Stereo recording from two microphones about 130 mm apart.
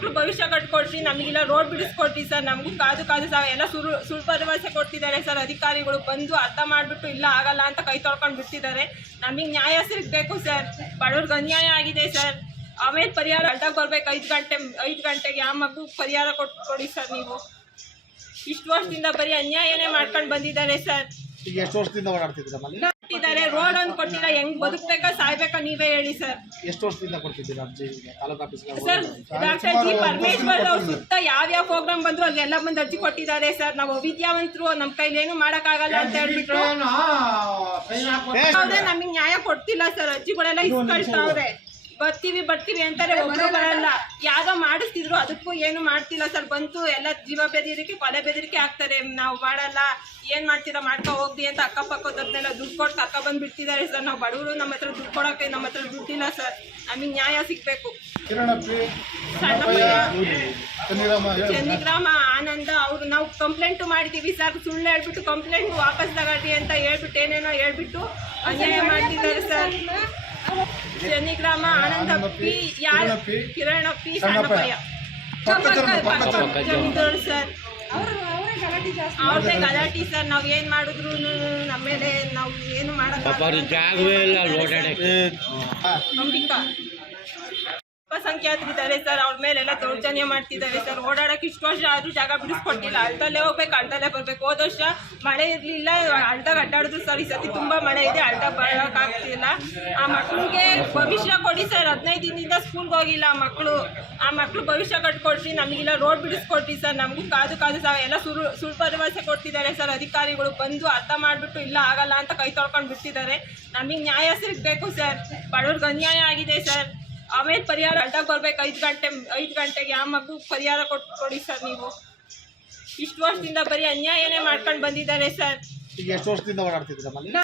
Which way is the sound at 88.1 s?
10° left (ahead or behind).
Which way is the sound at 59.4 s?
10° left (ahead or behind).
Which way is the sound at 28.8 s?
15° left (ahead or behind).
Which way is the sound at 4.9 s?
15° left (ahead or behind).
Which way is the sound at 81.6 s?
15° left (ahead or behind).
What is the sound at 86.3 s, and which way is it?
Speech, 20° left (ahead or behind).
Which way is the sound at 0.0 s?
15° left (ahead or behind).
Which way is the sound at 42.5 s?
10° left (ahead or behind).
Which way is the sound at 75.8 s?
10° left (ahead or behind).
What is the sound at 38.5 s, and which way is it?
Speech, 10° left (ahead or behind).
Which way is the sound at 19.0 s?
10° left (ahead or behind).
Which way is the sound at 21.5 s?
75° left (ahead or behind).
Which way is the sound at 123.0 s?
10° left (ahead or behind).